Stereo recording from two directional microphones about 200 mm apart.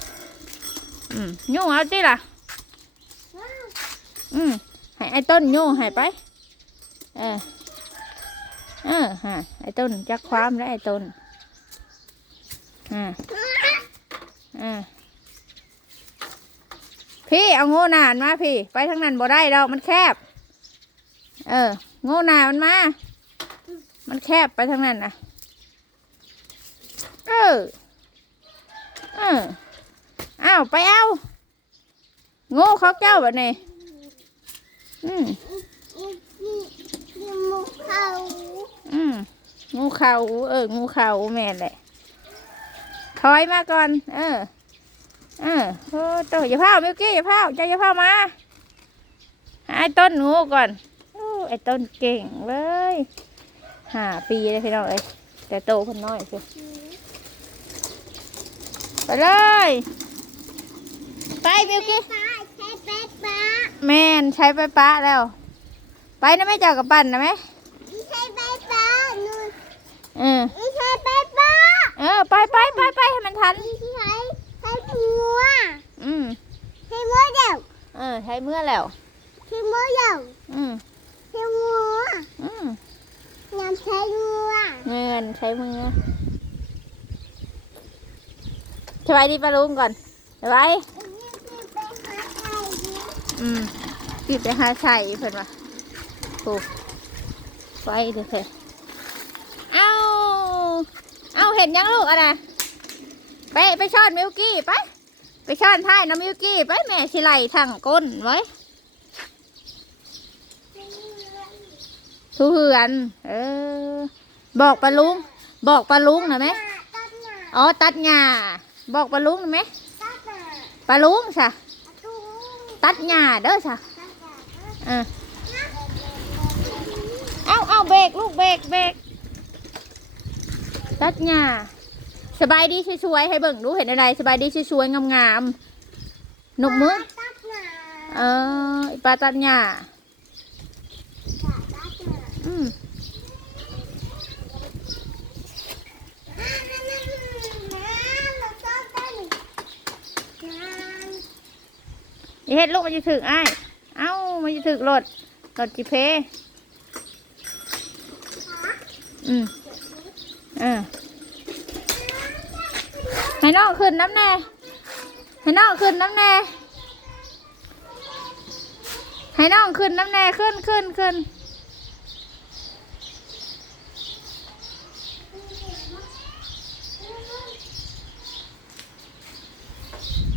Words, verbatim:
อืมโย่เอาดิล่ะอืมให้ไอ้ต้นโย่ให้ไปเออเออฮะไอ้ต้นจักความแล้วไอ้ต้นฮะอ่าพี่เอาโง่นานมาพี่ไปทางนั้นบ่ได้ดอกมันแคบเออโง่นานมันมามันแคบไปทางนั้นนะเออเออเอาไปเอาโง่เขาเจ้าแบบนี้อืมงูเขาอืมงูเขาเอองูเขาแม่แหละถอยมาก่อนเออเออโอ้โตอย่าเผามิวกี้อย่าเผาใจอย่าเผามาไอ้ต้นงูก่อนโอ้ไอ้ต้นเก่งเลยห้าปีเลยพี่น้องเอ้ยแต่โตคนน้อยสิไปเลยไปมิวกี้แม่นใช้ไปปะแล้วไปนะแม่เจ้ากับปั่นนะแม่ใช้ไปปะเออใช้ไปปะเออไปไปไปไปให้มันทันใช้ใช้หัวอืมใช้มือเดียวเออใช้มือแล้วใช้มือเดียวอืมใช้หัวอืมงานใช้มือเงินใช้มือสบายดีปะลุงก่อนสบายอืมปิดไปหาใส่เพิ่นว่าโอ้ไฟเด้อเพิ่นเอาเอาเห็นยังลูกอะไรไปไปช้อนมิวกี้ไปไปช้อนท้ายน้ำมิวกี้ไปแม่สิไหลทางก้นไว้ทุเหือนเออบอกปลาลุงบอกปลาลุงหน่อยไหมอ๋อตัดหญ้าบอกปลาลุงหน่อยไหมปลาลุงใช่ตัดหญ้าเด้อใช่เออเอาเอาเบรกลูกเบรกเบรกตัดหญ้าสบายดีสวยๆให้เบิ่งดูเห็นอะไรสบายดีสวยๆงามๆหนุบมือเออปลาตัดหญ้าอืมเฮ็ดลูกมันจะถึกอ้ายเอ้ามันจะถึกรถรถจีเพอืมอ่าให้น้องขึ้นน้ำแน่ให้น้องขึ้นน้ำแน่ให้น้องขึ้นน้ำแน่ขึ้นขึ้นขึ้น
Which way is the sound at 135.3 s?
15° left (ahead or behind).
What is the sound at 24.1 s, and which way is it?
Speech, 20° left (ahead or behind).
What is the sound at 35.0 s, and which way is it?
Speech, 15° left (ahead or behind).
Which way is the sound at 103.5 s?
20° left (ahead or behind).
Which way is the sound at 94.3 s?
15° left (ahead or behind).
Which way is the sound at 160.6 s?
10° left (ahead or behind).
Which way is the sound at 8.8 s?
20° left (ahead or behind).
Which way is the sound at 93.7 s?
Centre (ahead or behind).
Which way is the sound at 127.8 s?
5° right (ahead or behind).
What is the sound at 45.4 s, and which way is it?
Speech, 15° left (ahead or behind).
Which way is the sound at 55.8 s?
20° right (ahead or behind).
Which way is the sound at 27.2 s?
15° left (ahead or behind).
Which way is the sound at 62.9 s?
5° left (ahead or behind).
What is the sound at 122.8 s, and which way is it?
Speech, 15° left (ahead or behind).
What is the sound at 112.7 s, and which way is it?
A woman's voice, 15° left (ahead or behind).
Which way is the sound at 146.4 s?
45° right (ahead or behind).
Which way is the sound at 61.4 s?
35° left (ahead or behind).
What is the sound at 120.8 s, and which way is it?
A woman's voice, 20° left (ahead or behind).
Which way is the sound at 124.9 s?
10° left (ahead or behind).